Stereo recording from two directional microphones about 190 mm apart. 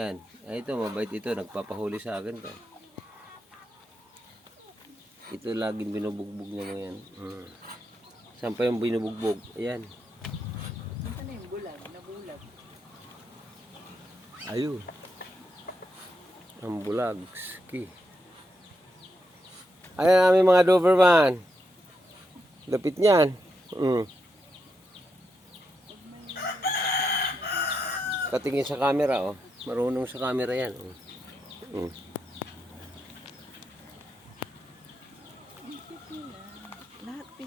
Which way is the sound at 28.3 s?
5° right (ahead or behind).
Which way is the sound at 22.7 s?
15° right (ahead or behind).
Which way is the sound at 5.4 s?
15° right (ahead or behind).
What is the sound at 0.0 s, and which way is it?
Speech, 5° right (ahead or behind).